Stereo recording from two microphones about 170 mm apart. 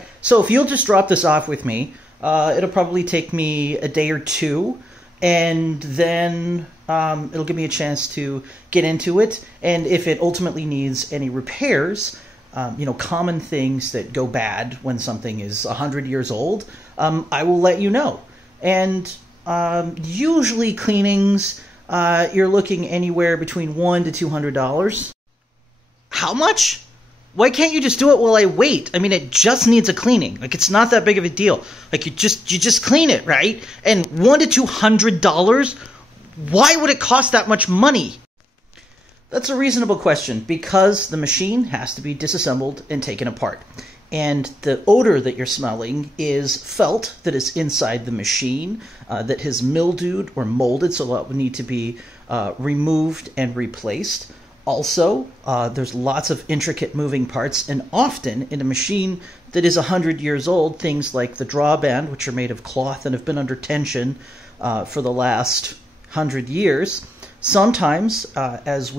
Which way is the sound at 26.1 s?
5° right (ahead or behind).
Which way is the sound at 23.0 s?
10° right (ahead or behind).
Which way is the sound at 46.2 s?
Centre (ahead or behind).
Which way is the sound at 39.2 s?
5° right (ahead or behind).